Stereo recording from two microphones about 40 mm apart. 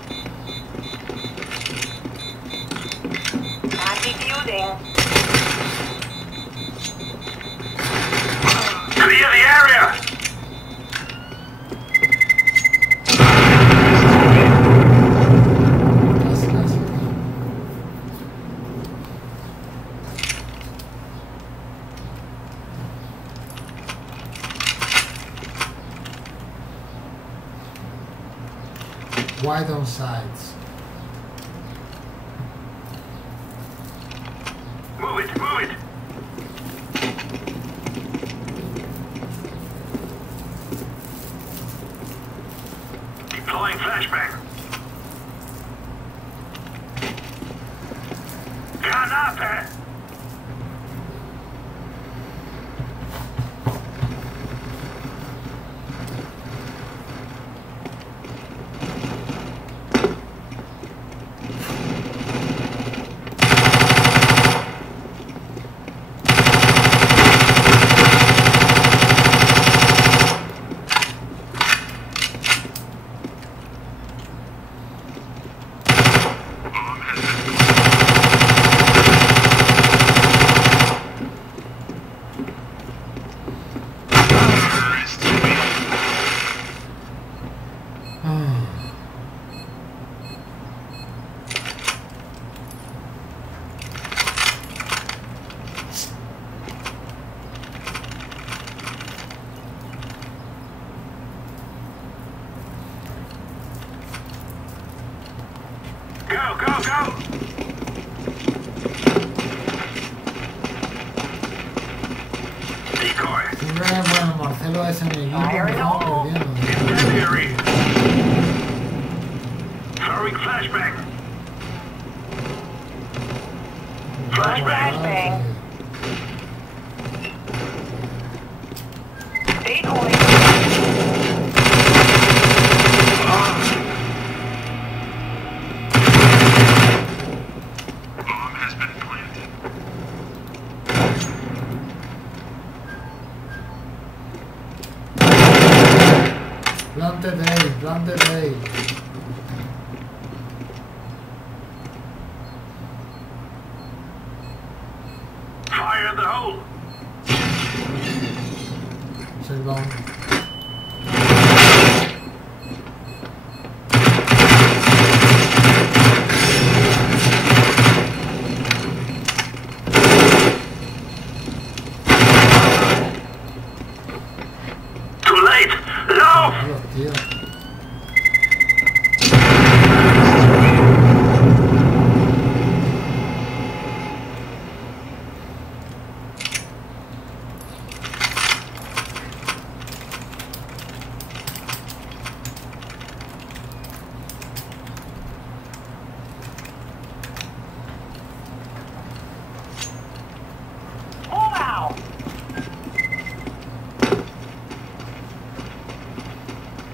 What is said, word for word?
Anti-fusing. Clear the area! Wide on sides. Move it, move it. Deploying flashbang. Granate. Go, go, go! Decoy. Bueno, Marcelo es en el equipo que estamos perdiendo. Incendiary. Throwing flashbang. Flashbang. Decoy. Planted A, planted A. Fire in the hole. Sit down. Too late. No. Tío.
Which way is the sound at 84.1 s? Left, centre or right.
Centre.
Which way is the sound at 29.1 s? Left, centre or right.
Centre.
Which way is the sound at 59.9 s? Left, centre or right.
Centre.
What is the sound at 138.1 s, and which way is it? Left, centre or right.
Vehicle, centre.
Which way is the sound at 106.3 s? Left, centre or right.
Centre.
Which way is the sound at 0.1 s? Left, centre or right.
Centre.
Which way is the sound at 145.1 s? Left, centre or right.
Centre.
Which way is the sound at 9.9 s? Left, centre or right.
Centre.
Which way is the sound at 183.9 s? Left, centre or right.
Centre.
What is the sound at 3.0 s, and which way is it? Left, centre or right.
Mechanisms, centre.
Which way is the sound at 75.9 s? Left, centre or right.
Centre.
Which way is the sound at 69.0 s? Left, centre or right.
Centre.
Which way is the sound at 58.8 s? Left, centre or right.
Centre.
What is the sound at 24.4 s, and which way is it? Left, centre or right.
Coin, centre.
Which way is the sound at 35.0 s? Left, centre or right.
Centre.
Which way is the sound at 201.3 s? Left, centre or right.
Centre.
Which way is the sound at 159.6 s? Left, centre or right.
Centre.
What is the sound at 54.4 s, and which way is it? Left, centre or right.
Vehicle, centre.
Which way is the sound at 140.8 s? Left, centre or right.
Centre.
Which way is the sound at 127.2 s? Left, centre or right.
Centre.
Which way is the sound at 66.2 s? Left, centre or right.
Centre.